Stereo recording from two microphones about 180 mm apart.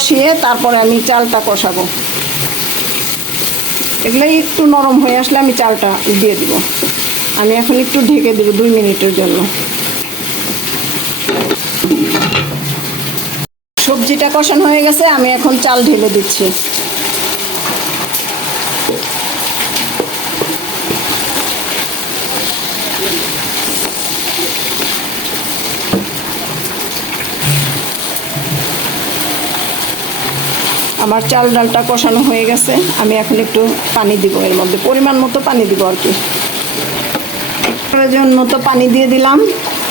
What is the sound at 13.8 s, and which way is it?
Speech, 35° right (ahead or behind).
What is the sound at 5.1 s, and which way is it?
Speech, 35° right (ahead or behind).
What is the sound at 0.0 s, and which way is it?
Speech, 25° right (ahead or behind).